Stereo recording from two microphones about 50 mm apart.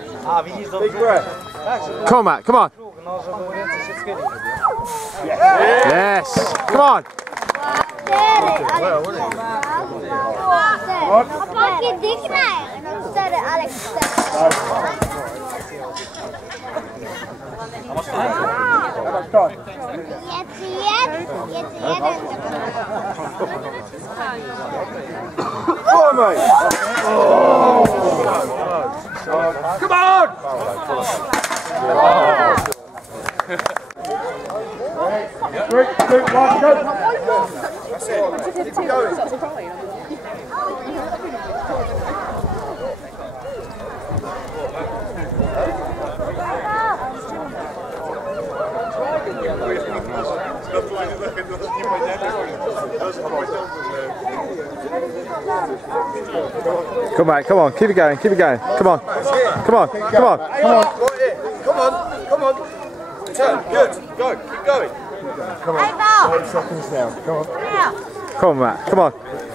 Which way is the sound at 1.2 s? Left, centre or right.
Centre.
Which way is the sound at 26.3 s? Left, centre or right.
Centre.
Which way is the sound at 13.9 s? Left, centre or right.
Centre.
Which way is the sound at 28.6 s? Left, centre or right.
Right.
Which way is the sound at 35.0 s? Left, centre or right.
Centre.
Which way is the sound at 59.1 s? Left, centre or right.
Right.